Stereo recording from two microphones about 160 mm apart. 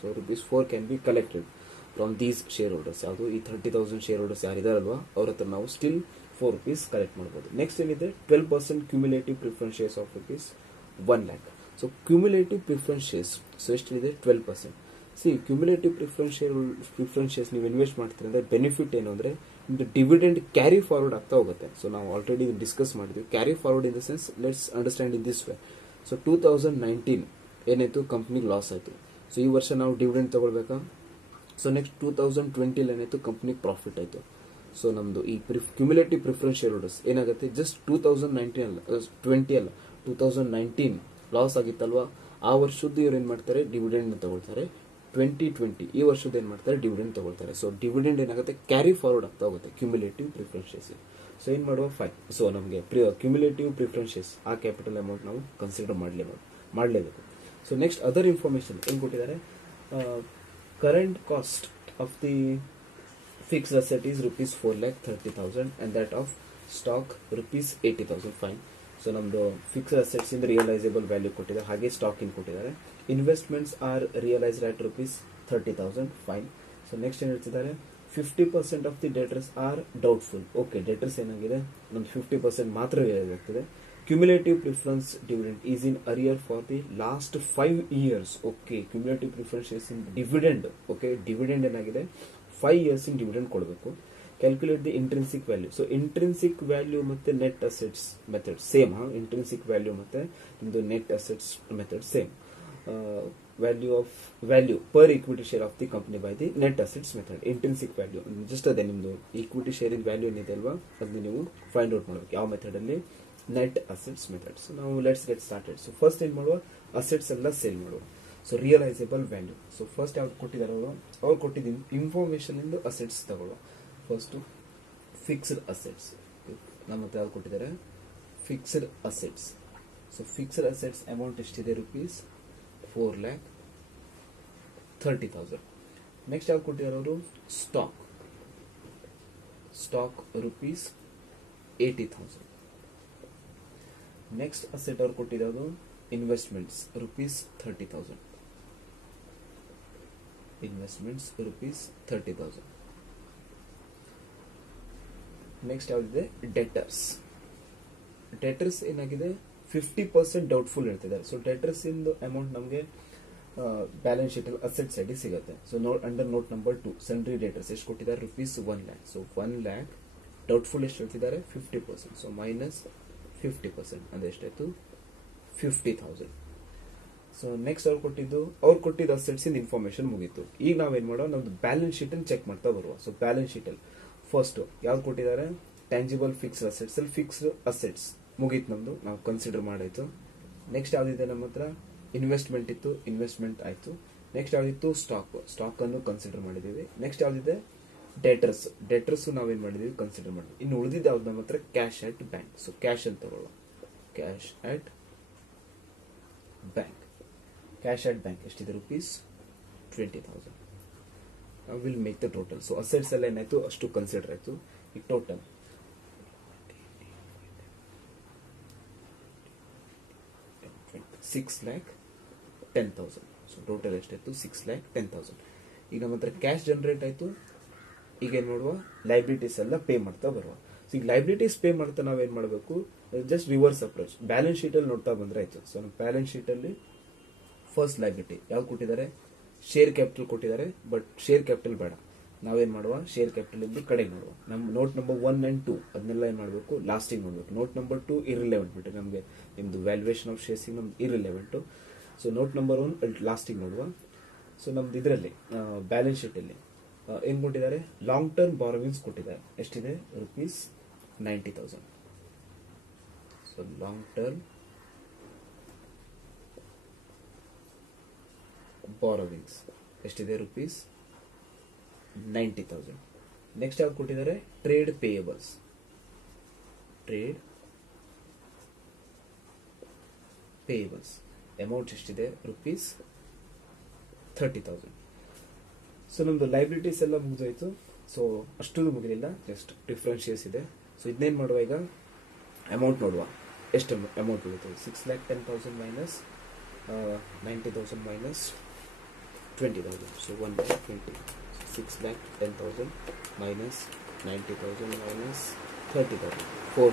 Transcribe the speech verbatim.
So rupees four can be collected from these shareholders. Yadu ee thirty thousand shareholders yaru idaralva avara hatra ನಾವು still four rupees collect ಮಾಡಬಹುದು. Next ಏನಿದೆ twelve percent cumulative preference shares of rupees one lakh. So cumulative preference shares so ಎಷ್ಟಿದೆ twelve percent. See cumulative preference share preference shares ನೀವು invest ಮಾಡ್ತೀರಾ ಅಂದ್ರೆ benefit ಏನು ಅಂದ್ರೆ ನಿಮಗೆ ಡಿವಿಡೆಂಡ್ ಕ್ಯಾರಿ ಫಾರ್ವರ್ಡ್ ಆಗ್ತಾ ಹೋಗುತ್ತೆ. ಸೊ ನಾವು ಆಲ್ರೆಡಿ ಡಿಸ್ಕಸ್ ಮಾಡಿದ್ವಿ carry forward in the sense let's understand in this way. So two thousand nineteen ಏನಾಯ್ತು ಕಂಪ್ನಿಗೆ ಲಾಸ್ ಆಯಿತು. ಸೊ ಈ ವರ್ಷ ನಾವು dividend ತಗೊಳ್ಬೇಕಾ? So next two thousand ಟ್ವೆಂಟಿಲಿ ಏನಾಯ್ತು ಕಂಪ್ನಿಗೆ ಪ್ರಾಫಿಟ್ ಆಯಿತು. ಸೊ ನಮ್ದು ಈ ಕ್ಯುಮ್ಯುಲೇಟಿವ್ ಪ್ರಿಫರೆನ್ಸ್ ಶೇರ್ ಹೋಲ್ಡರ್ಸ್ ಏನಾಗುತ್ತೆ ಜಸ್ಟ್ ಟೂ ತೌಸಂಡ್ ನೈನ್ಟೀನ್ ಅಲ್ಲ ಟ್ವೆಂಟಿ ಅಲ್ಲ ಟೂ ತೌಸಂಡ್ ನೈನ್ಟೀನ್ ಲಾಸ್ ಆಗಿತ್ತಲ್ವಾ ಆ ವರ್ಷದ್ದು ಇವ್ರು ಏನ್ ಮಾಡ್ತಾರೆ ಡಿವಿಡೆಂಡ್ ತಗೊಳ್ತಾರೆ. ಟ್ವೆಂಟಿ ಟ್ವೆಂಟಿ ಈ ವರ್ಷದ ಏನ್ ಮಾಡ್ತಾರೆ ಡಿವಿಡೆಂಡ್ ತಗೊಳ್ತಾರೆ. ಸೊ ಡಿವಿಡೆಂಡ್ ಏನಾಗುತ್ತೆ ಕ್ಯಾರಿ ಫಾರ್ವರ್ಡ್ ಆಗ್ತಾ ಹೋಗುತ್ತೆ ಕ್ಯುಮ್ಯುಲೇಟಿವ್ ಪ್ರಿಫರೆನ್ಸ್ ಶೇರ್ಸ್. ಸೊ ಏನ್ ಮಾಡುವ ಫೈನ್. ಸೊ ನಮಗೆ ಕ್ಯುಮ್ಯುಲೇಟಿವ್ ಪ್ರಿಫರೆನ್ಸ್ ಶೇರ್ಸ್ ಆ ಕ್ಯಾಪಿಟಲ್ ಅಮೌಂಟ್ ನಾವು ಕನ್ಸಿಡರ್ ಮಾಡಲೇಬೇಕು ಮಾಡಲೇಬೇಕು ಸೊ ನೆಕ್ಸ್ಟ್ ಅದರ್ ಇನ್ಫಾರ್ಮೇಶನ್ ಏನ್ ಕೊಟ್ಟಿದ್ದಾರೆ current cost of the fixed asset is rupees four lakh thirty thousand and that of stock rupees eighty thousand. Fine. So namdo fixed assets in the realizable value kottidare hage stock in kottidare. Investments are realized at rupees thirty thousand. Fine. So next ಏನು ಹೇಳ್ತಿದ್ದಾರೆ fifty percent of the debtors are doubtful. Okay, debtors ಏನಾಗಿದೆ ನಮ್ದು fifty percent ಮಾತ್ರ realise ಆಗ್ತಿದೆ. Cumulative preference dividend is in arrear for the last five years. Okay, cumulative preference is in dividend. Okay, dividend ಏನಾಗಿದೆ five years in dividend ಕೊಡಬೇಕು. Calculate the intrinsic value. So intrinsic value ಮತ್ತೆ net assets method same. Intrinsic value ಮತ್ತೆ ನಿಮ್ದು net assets method same. Value of value per equity share of the company by the net assets method. Intrinsic value just ಅದೇ ನಿಮ್ದು equity share in value ಏನಿದೆ ಅಲ್ವಾ ಅದನ್ನ ನೀವು find out ಮಾಡಬೇಕು ಯಾವ ಮೆಥಡ್ ಅಲ್ಲಿ ನೆಟ್ ಅಸೆಟ್ಸ್ ಮೆಥಡ್. ಸೊ ನಾವು let's get started. So first ಏನ್ ಮಾಡುವ ಅಸೆಟ್ಸ್ ಎಲ್ಲ ಸೇಲ್ ಮಾಡುವ. So ರಿಯಲೈಸೇಬಲ್ value. ಸೊ ಫಸ್ಟ್ ಯಾವ್ದು ಕೊಟ್ಟಿದ್ದಾರೆ ಅವರು ಅವ್ರು ಕೊಟ್ಟಿದ್ದೀನಿ ಇನ್ಫಾರ್ಮೇಶನ್ ಇಂದ ಅಸೆಟ್ಸ್ ತಗೊಳ್ಳುವ. ಫಸ್ಟ್ ಫಿಕ್ಸ್ಡ್ ಅಸೆಟ್ಸ್ ನಮ್ಮ ಹತ್ರ ಯಾವ್ದು ಕೊಟ್ಟಿದ್ದಾರೆ fixed assets. So fixed assets amount ಎಷ್ಟಿದೆ rupees four lac thirty thousand. Next ಯಾವ್ದು ಕೊಟ್ಟಿದ್ದಾರೆ ಅವರು stock stock rupees eighty thousand. Next asset ಅವ್ರು ಕೊಟ್ಟಿರೋದು investments rupees thirty thousand. Investments rupees thirty thousand. Next ಯಾವ್ದಿದೆ, debtors. Debtors ಏನಾಗಿದೆ, fifty percent doubtful ಇರ್ತಿದ್ದಾರೆ. So debtors ಇಂದು amount ನಮಗೆ balance sheet ಅಲ್ಲಿ asset side ಸಿಗುತ್ತೆ. So note under note number two sundry debtors ಎಷ್ಟು ಕೊಟ್ಟಿದ್ದಾರೆ, rupees one lac. So one lac doubtful ಎಷ್ಟು ಹೇಳ್ತಿದ್ದಾರೆ, fifty percent. So minus fifty percent ಅಂದ್ರೆ ಎಷ್ಟಾಯ್ತು, fifty thousand. So next ಅವ್ರು ಕೊಟ್ಟಿದ್ದು ಅವ್ರು ಕೊಟ್ಟಿದ್ದ ಅಸೆಟ್ಸ್ ಇಂದ ಇನ್ಫಾರ್ಮೇಶನ್ ಮುಗೀತು. ಈಗ ನಾವೇನ್ ಮಾಡೋ, ನಮ್ದು ಬ್ಯಾಲೆನ್ಸ್ ಶೀಟ್ ಅಲ್ಲಿ ಚೆಕ್ ಮಾಡ್ತಾ ಬರುವ. ಸೊ ಬ್ಯಾಲೆನ್ಸ್ ಶೀಟ್ ಅಲ್ಲಿ ಫಸ್ಟ್ ಯಾವ್ದು ಕೊಟ್ಟಿದ್ದಾರೆ, ಟ್ಯಾಂಜಿಬಲ್ ಫಿಕ್ಸ್ಡ್ ಅಸೆಟ್ಸ್ ಅಲ್ಲಿ ಫಿಕ್ಸ್ಡ್ ಅಸೆಟ್ಸ್ ಮುಗೀತು ನಮ್ದು, ನಾವು ಕನ್ಸಿಡರ್ ಮಾಡಾಯ್ತು. ನೆಕ್ಸ್ಟ್ ಯಾವ್ದಿದೆ ನಮ್ಮ ಹತ್ರ, ಇನ್ವೆಸ್ಟ್ಮೆಂಟ್ ಇತ್ತು, ಇನ್ವೆಸ್ಟ್ಮೆಂಟ್ ಆಯ್ತು. ನೆಕ್ಸ್ಟ್ ಯಾವ್ದಿತ್ತು, ಸ್ಟಾಕ್, ಸ್ಟಾಕ್ ಅನ್ನು ಕನ್ಸಿಡರ್ ಮಾಡಿದೀವಿ. ನೆಕ್ಸ್ಟ್ ಯಾವ್ದಿದೆ, ಡೆಟರ್ಸ್, ಡೆಟರ್ಸ್ ನಾವೇನ್ ಮಾಡಿದೀವಿ, ಕನ್ಸಿಡರ್ ಮಾಡಿದ್ವಿ. ಇನ್ನು ಉಳಿದಿದ್ದು ಯಾವ್ದು ನಮ್ಮ ಹತ್ರ, cash at bank. So cash ಅಂತ ತಗೊಳ್ಳೋ, cash at bank. Cash at bank ಎಷ್ಟಿದೆ, rupees twenty thousand. Will make the total. So assets ಎಲ್ಲ ಏನಾಯ್ತು, ಅಷ್ಟು ಕನ್ಸಿಡರ್ ಆಯ್ತು. ಈಗ total six lac ten thousand. So total ಎಷ್ಟಾಯ್ತು, ಸಿಕ್ಸ್ ಲ್ಯಾಕ್ ಟೆನ್ ತೌಸಂಡ್. ಈಗ ನಮ್ಮ ಹತ್ರ ಕ್ಯಾಶ್ ಜನರೇಟ್ ಆಯ್ತು. ಈಗ ಏನ್ ಮಾಡುವ, ಲೈಬಿಲಿಟೀಸ್ ಎಲ್ಲ ಪೇ ಮಾಡ್ತಾ ಬರುವ. ಸೊ ಈಗ ಲೈಬಿಲಿಟೀಸ್ ಪೇ ಮಾಡ್ತಾ ನಾವೇನ್ ಮಾಡಬೇಕು, just reverse approach. Balance sheet ಅಲ್ಲಿ ನೋಡ್ತಾ ಬಂದ್ರೆ ಆಯ್ತು. ಸೊ ನಮ್ಮ ಬ್ಯಾಲೆನ್ಸ್ ಶೀಟ್ ಅಲ್ಲಿ ಫಸ್ಟ್ ಲೈಬಿಲಿಟಿ ಯಾವ್ದು ಕೊಟ್ಟಿದ್ದಾರೆ, ಶೇರ್ ಕ್ಯಾಪಿಟಲ್ ಕೊಟ್ಟಿದ್ದಾರೆ. ಬಟ್ ಶೇರ್ ಕ್ಯಾಪಿಟಲ್ ಬೇಡ, ನಾವೇನ್ ಮಾಡುವ, ಶೇರ್ ಕ್ಯಾಪಿಟಲ್ ಇಂದ ಕಡೆಗೆ ನೋಡುವ. ನಮ್ note number one and two ಅದನ್ನೆಲ್ಲ ಏನ್ ಮಾಡಬೇಕು, ಲಾಸ್ಟಿಂಗ್ ನೋಡ್ಬೇಕು. ನೋಟ್ ನಂಬರ್ ಟೂ ಇರ್ರಿಲೆವೆಂಟ್ ಬಿಟ್ಟು ನಮಗೆ ನಿಮ್ದು ವ್ಯಾಲ್ಯೂಯೇಷನ್ ಆಫ್ ಶೇರ್ಸ್ ನಮ್ದು irrelevant. So note number one lasting ನೋಡುವ. ಸೊ ನಮ್ದು ಇದರಲ್ಲಿ ಬ್ಯಾಲೆನ್ಸ್ ಶೀಟ್ ಅಲ್ಲಿ ಏನ್ ಕೊಟ್ಟಿದ್ದಾರೆ, ಲಾಂಗ್ ಟರ್ಮ್ ಬಾರೋವಿಂಗ್ಸ್ ಕೊಟ್ಟಿದ್ದಾರೆ. ಎಷ್ಟಿದೆ, rupees ninety thousand. So long term borrowings ಎಷ್ಟಿದೆ, ರುಪೀಸ್ ನೈಂಟಿ ತೌಸಂಡ್. ನೆಕ್ಸ್ಟ್ ಯಾವ್ದು ಕೊಟ್ಟಿದ್ದಾರೆ, trade payables. Trade payables amount ಎಷ್ಟಿದೆ, ರುಪೀಸ್ ಥರ್ಟಿ ತೌಸಂಡ್. ಸೊ ನಮ್ದು ಲೈಬಿಲಿಟೀಸ್ ಎಲ್ಲ ಮುಗಿದೋಯ್ತು. ಸೊ ಅಷ್ಟು ಮುಗಿಲಿಲ್ಲ, ಜಸ್ಟ್ ಡಿಫ್ರೆನ್ಶಿಯಸ್ ಇದೆ. ಸೊ ಇದನ್ನೇನ್ ಮಾಡುವ, ಈಗ ಅಮೌಂಟ್ ನೋಡುವ, ಎಷ್ಟು ಅಮೌಂಟ್ ಉಳಿತು, six lac ten thousand minus ninety thousand minus twenty thousand. So one lac twenty. Six lac ten thousand minus ninety thousand minus thirty thousand, four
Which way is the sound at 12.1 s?
30° right (ahead or behind).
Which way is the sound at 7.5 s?
45° right (ahead or behind).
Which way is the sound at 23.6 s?
35° right (ahead or behind).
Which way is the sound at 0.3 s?
30° right (ahead or behind).